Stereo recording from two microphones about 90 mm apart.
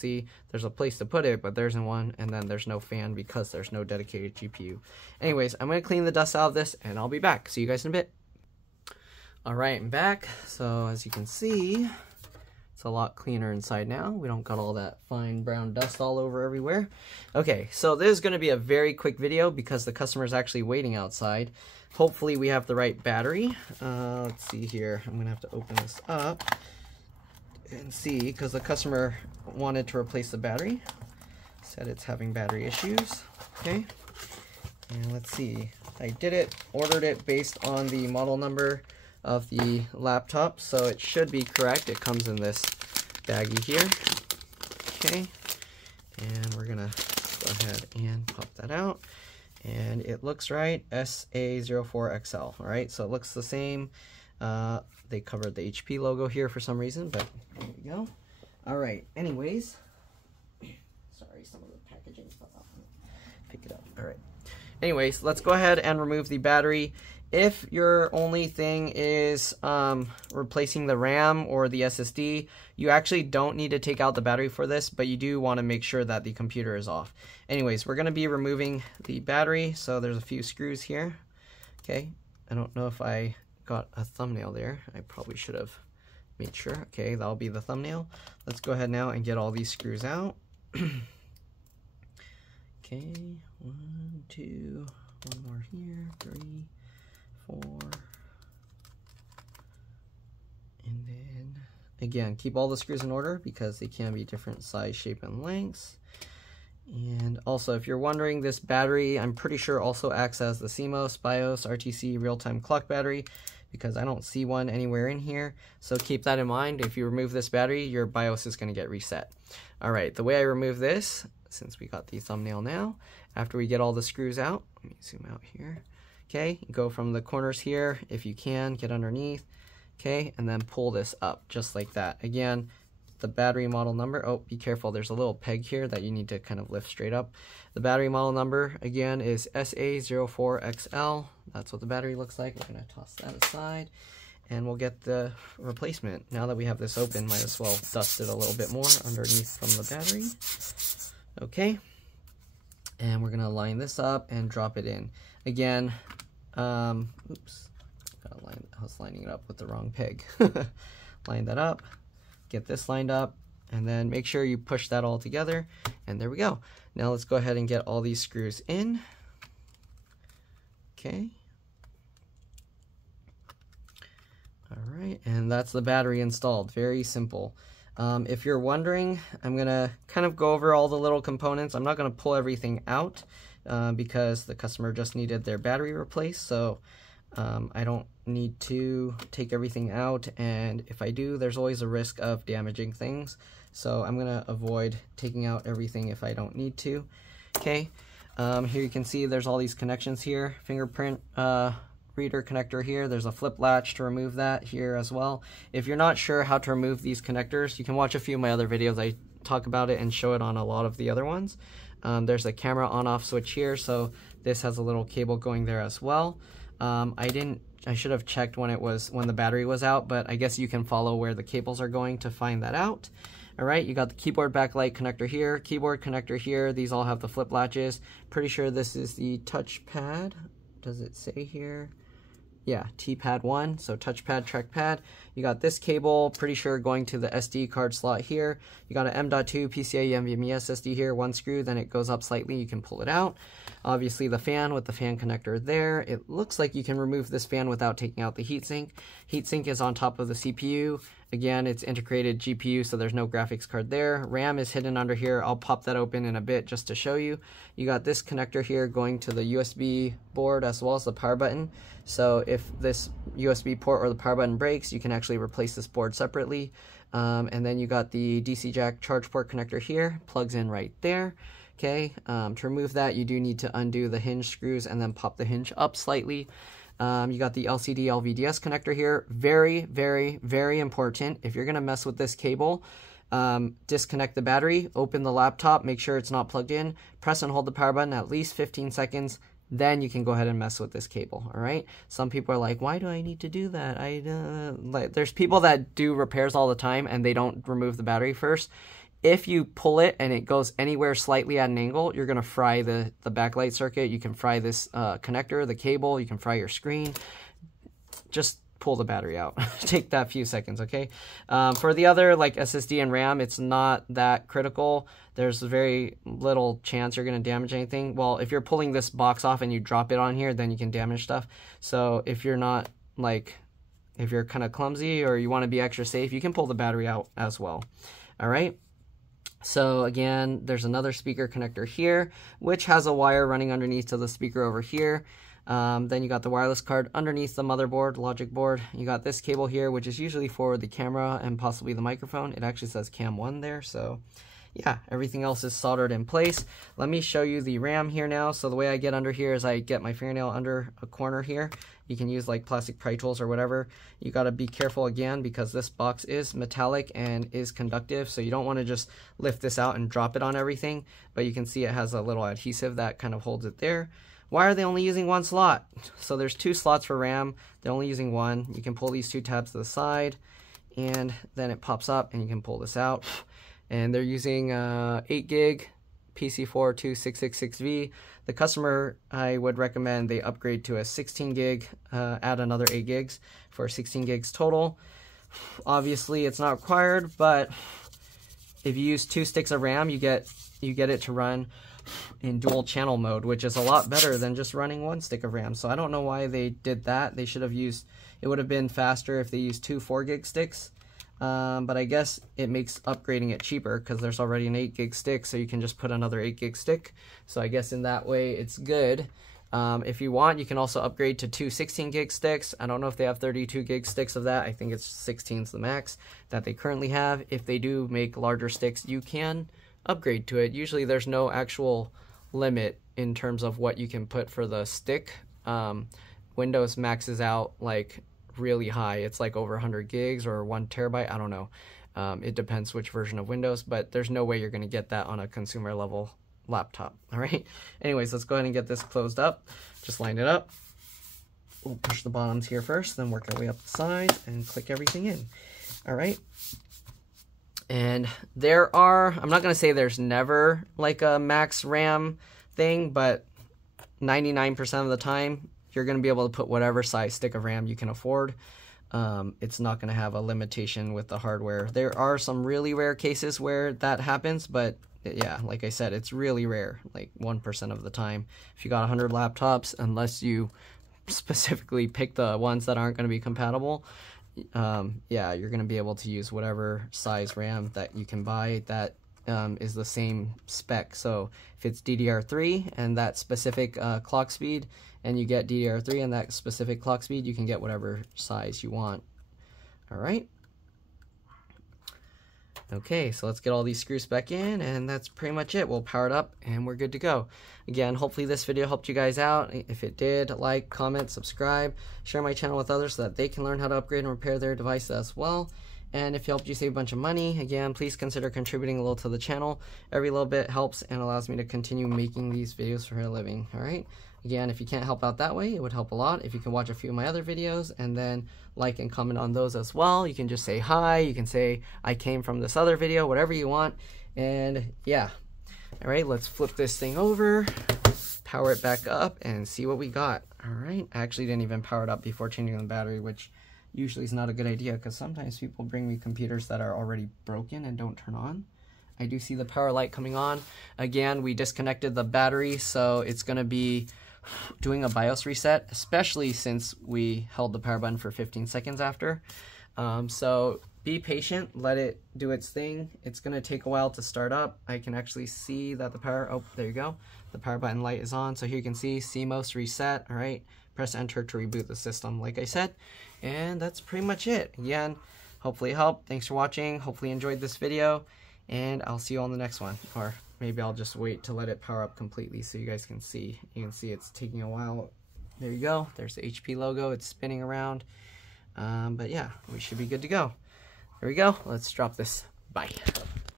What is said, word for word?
see there's a place to put it, but there isn't one, and then there's no fan because there's no dedicated G P U. Anyways, I'm going to clean the dust out of this, and I'll be back. See you guys in a bit. Alright, I'm back. So, as you can see, it's a lot cleaner inside now. We don't got all that fine brown dust all over everywhere. Okay, so this is going to be a very quick video because the customer is actually waiting outside. Hopefully we have the right battery. Uh, let's see here. I'm going to have to open this up and see because the customer wanted to replace the battery. Said it's having battery issues. Okay, and let's see. I did it, ordered it based on the model number of the laptop, so it should be correct. It comes in this baggie here. Okay, and we're gonna go ahead and pop that out, and it looks right. S A zero four X L. All right, so it looks the same. Uh, they covered the H P logo here for some reason, but there we go. All right, anyways, sorry, some of the packaging fell off. Pick it up. All right, anyways, let's go ahead and remove the battery. If your only thing is um, replacing the RAM or the S S D, you actually don't need to take out the battery for this, but you do want to make sure that the computer is off. Anyways, we're going to be removing the battery, so there's a few screws here. Okay, I don't know if I got a thumbnail there. I probably should have made sure. Okay, that'll be the thumbnail. Let's go ahead now and get all these screws out. Okay, one, two, one more here, three, four, and then again, keep all the screws in order because they can be different size, shape, and lengths. And also, if you're wondering, this battery I'm pretty sure also acts as the C M O S, BIOS, R T C real-time clock battery, because I don't see one anywhere in here. So keep that in mind. If you remove this battery, your BIOS is going to get reset. All right, the way I remove this, since we got the thumbnail now, after we get all the screws out, let me zoom out here. Okay, go from the corners here, if you can, get underneath, okay, and then pull this up, just like that. Again, the battery model number, oh, be careful, there's a little peg here that you need to kind of lift straight up. The battery model number, again, is S A zero four X L. That's what the battery looks like. We're gonna toss that aside, and we'll get the replacement. Now that we have this open, might as well dust it a little bit more underneath from the battery. Okay, and we're gonna line this up and drop it in. Again, um, oops, gotta line, I was lining it up with the wrong peg. Line that up, get this lined up, and then make sure you push that all together, and there we go. Now let's go ahead and get all these screws in. Okay, All right, and that's the battery installed. Very simple. Um, if you're wondering, I'm gonna kind of go over all the little components. I'm not gonna pull everything out uh, because the customer just needed their battery replaced, so um, I don't need to take everything out, and if I do, there's always a risk of damaging things, so I'm gonna avoid taking out everything if I don't need to. Okay, um, here you can see there's all these connections here. Fingerprint uh, reader connector here. There's a flip latch to remove that here as well. If you're not sure how to remove these connectors, you can watch a few of my other videos. I talk about it and show it on a lot of the other ones. Um, there's a camera on-off switch here, so this has a little cable going there as well. Um, I didn't I should have checked when it was when the battery was out, but I guess you can follow where the cables are going to find that out. All right, you got the keyboard backlight connector here, keyboard connector here. These all have the flip latches. Pretty sure this is the touchpad. Does it say here? Yeah, T pad one, so touchpad, trackpad. You got this cable, pretty sure going to the S D card slot here. You got an M dot two P C I E NVMe S S D here, one screw, then it goes up slightly, you can pull it out. Obviously the fan with the fan connector there. It looks like you can remove this fan without taking out the heatsink. Heatsink is on top of the C P U. Again, it's integrated G P U, so there's no graphics card there. RAM is hidden under here. I'll pop that open in a bit just to show you. You got this connector here going to the U S B board as well as the power button. So if this U S B port or the power button breaks, you can actually replace this board separately. Um, and then you got the D C jack charge port connector here, plugs in right there. Okay, um, to remove that, you do need to undo the hinge screws and then pop the hinge up slightly. Um, you got the L C D L V D S connector here. Very, very, very important. If you're going to mess with this cable, um, disconnect the battery, open the laptop, make sure it's not plugged in, press and hold the power button at least fifteen seconds, then you can go ahead and mess with this cable, all right? Some people are like, why do I need to do that? I uh, like, there's people that do repairs all the time and they don't remove the battery first. If you pull it and it goes anywhere slightly at an angle, you're going to fry the, the backlight circuit. You can fry this uh, connector, the cable, you can fry your screen. just pull the battery out. Take that few seconds, okay? Um, for the other, like S S D and RAM, it's not that critical. There's very little chance you're going to damage anything. Well, if you're pulling this box off and you drop it on here, then you can damage stuff. So if you're not, like, if you're kind of clumsy or you want to be extra safe, you can pull the battery out as well. All right? So again, there's another speaker connector here, which has a wire running underneath to the speaker over here. Um, then you got the wireless card underneath the motherboard, logic board. You got this cable here, which is usually for the camera and possibly the microphone. It actually says cam one there, so yeah, everything else is soldered in place. Let me show you the RAM here now. So the way I get under here is I get my fingernail under a corner here. You can use like plastic pry tools or whatever. You got to be careful again because this box is metallic and is conductive, so you don't want to just lift this out and drop it on everything, but you can see it has a little adhesive that kind of holds it there. Why are they only using one slot? So there's two slots for RAM. They're only using one. You can pull these two tabs to the side, and then it pops up, and you can pull this out. And they're using uh, eight gig P C four two six six six V. The customer, I would recommend they upgrade to a sixteen gig, uh, add another eight gigs for sixteen gigs total. Obviously, it's not required, but if you use two sticks of RAM, you get you get it to run in dual channel mode, which is a lot better than just running one stick of RAM. So I don't know why they did that. They should have used, it would have been faster if they used two four gig sticks. Um, but I guess it makes upgrading it cheaper because there's already an eight gig stick, so you can just put another eight gig stick. So I guess in that way it's good. Um, if you want, you can also upgrade to two sixteen gig sticks. I don't know if they have thirty-two gig sticks of that. I think it's sixteen is the max that they currently have. If they do make larger sticks, you can upgrade to it. Usually there's no actual limit in terms of what you can put for the stick. Um, Windows maxes out like really high. It's like over one hundred gigs or one terabyte. I don't know. Um, it depends which version of Windows, but there's no way you're going to get that on a consumer level laptop. All right. Anyways, let's go ahead and get this closed up. Just line it up. We'll push the bottoms here first, then work our way up the side and click everything in. All right. And there are, I'm not going to say there's never like a max RAM thing, but ninety-nine percent of the time, you're going to be able to put whatever size stick of RAM you can afford. Um, it's not going to have a limitation with the hardware. There are some really rare cases where that happens, but yeah, like I said, it's really rare, like one percent of the time. If you got one hundred laptops, unless you specifically pick the ones that aren't going to be compatible, um, yeah, you're going to be able to use whatever size RAM that you can buy that um, is the same spec. So if it's D D R three and that specific uh, clock speed, and you get D D R three and that specific clock speed, you can get whatever size you want. All right. Okay, so let's get all these screws back in, and that's pretty much it. We'll power it up, and we're good to go. Again, hopefully this video helped you guys out. If it did, like, comment, subscribe, share my channel with others so that they can learn how to upgrade and repair their devices as well. And if it helped you save a bunch of money, again, please consider contributing a little to the channel. Every little bit helps and allows me to continue making these videos for a living, all right? Again, if you can't help out that way, it would help a lot if you can watch a few of my other videos and then like and comment on those as well. You can just say hi, you can say I came from this other video, whatever you want. And yeah, all right, let's flip this thing over, power it back up, and see what we got. All right, I actually didn't even power it up before changing the battery, which usually is not a good idea because sometimes people bring me computers that are already broken and don't turn on. I do see the power light coming on. Again, we disconnected the battery, so it's going to be doing a BIOS reset, especially since we held the power button for fifteen seconds after. Um, so be patient, let it do its thing. It's going to take a while to start up. I can actually see that the power, oh, there you go. The power button light is on. So here you can see C M O S reset. All right, press enter to reboot the system, like I said. And that's pretty much it. Again, hopefully it helped. Thanks for watching. Hopefully you enjoyed this video. And I'll see you on the next one. Or maybe I'll just wait to let it power up completely so you guys can see. You can see it's taking a while. There you go. There's the H P logo. It's spinning around. Um, but yeah, we should be good to go. There we go. Let's drop this. Bye.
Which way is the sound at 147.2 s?
5° right (ahead or behind).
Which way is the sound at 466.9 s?
Centre (ahead or behind).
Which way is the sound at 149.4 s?
25° right (ahead or behind).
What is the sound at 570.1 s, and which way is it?
Speech, 10° left (ahead or behind).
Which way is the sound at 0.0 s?
15° right (ahead or behind).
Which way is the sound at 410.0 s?
20° right (ahead or behind).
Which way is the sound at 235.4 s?
25° right (ahead or behind).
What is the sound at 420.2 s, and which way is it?
Speech, centre (ahead or behind).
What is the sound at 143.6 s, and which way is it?
Speech, 90° right.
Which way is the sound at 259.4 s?
50° right (ahead or behind).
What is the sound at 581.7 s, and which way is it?
Speech, 30° right (ahead or behind).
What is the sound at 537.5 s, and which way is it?
Speech, 60° left (ahead or behind).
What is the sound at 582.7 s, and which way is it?
Speech, 5° right (ahead or behind).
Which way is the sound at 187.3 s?
10° right (ahead or behind).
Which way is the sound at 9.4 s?
15° right (ahead or behind).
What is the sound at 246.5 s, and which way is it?
Speech, 45° right (ahead or behind).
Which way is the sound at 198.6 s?
15° right (ahead or behind).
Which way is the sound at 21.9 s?
30° right (ahead or behind).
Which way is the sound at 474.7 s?
20° right (ahead or behind).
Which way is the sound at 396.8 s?
30° right (ahead or behind).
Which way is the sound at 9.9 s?
30° right (ahead or behind).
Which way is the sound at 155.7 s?
20° right (ahead or behind).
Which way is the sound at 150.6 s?
Centre (ahead or behind).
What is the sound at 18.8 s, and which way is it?
Speech, 15° right (ahead or behind).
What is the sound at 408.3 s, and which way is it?
Speech, 75° right (ahead or behind).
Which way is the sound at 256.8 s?
20° right (ahead or behind).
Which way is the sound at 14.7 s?
65° right (ahead or behind).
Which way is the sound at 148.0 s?
35° right (ahead or behind).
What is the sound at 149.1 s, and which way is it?
Speech, 45° right (ahead or behind).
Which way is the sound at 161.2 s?
15° right (ahead or behind).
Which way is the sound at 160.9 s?
25° right (ahead or behind).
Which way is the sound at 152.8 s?
35° right (ahead or behind).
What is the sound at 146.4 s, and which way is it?
Speech, 15° right (ahead or behind).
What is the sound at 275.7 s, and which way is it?
Speech, centre (ahead or behind).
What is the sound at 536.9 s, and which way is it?
Speech, 40° left (ahead or behind).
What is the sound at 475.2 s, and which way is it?
Speech, 35° right (ahead or behind).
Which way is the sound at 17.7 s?
Centre (ahead or behind).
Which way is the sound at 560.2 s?
5° left (ahead or behind).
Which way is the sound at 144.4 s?
15° right (ahead or behind).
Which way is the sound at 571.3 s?
30° left (ahead or behind).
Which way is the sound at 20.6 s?
30° right (ahead or behind).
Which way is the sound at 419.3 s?
5° right (ahead or behind).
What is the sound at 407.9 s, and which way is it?
Speech, 45° right (ahead or behind).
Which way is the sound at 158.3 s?
40° right (ahead or behind).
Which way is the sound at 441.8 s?
30° right (ahead or behind).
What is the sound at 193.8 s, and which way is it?
Speech, 45° right (ahead or behind).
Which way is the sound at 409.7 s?
35° right (ahead or behind).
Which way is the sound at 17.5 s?
15° right (ahead or behind).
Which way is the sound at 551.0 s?
20° left (ahead or behind).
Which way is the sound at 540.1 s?
10° left (ahead or behind).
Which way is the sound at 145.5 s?
5° left (ahead or behind).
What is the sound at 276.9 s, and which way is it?
Speech, 30° right (ahead or behind).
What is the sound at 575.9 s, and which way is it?
Speech, 20° left (ahead or behind).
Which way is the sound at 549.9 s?
5° left (ahead or behind).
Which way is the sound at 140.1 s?
10° right (ahead or behind).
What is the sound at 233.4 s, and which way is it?
Speech, 25° right (ahead or behind).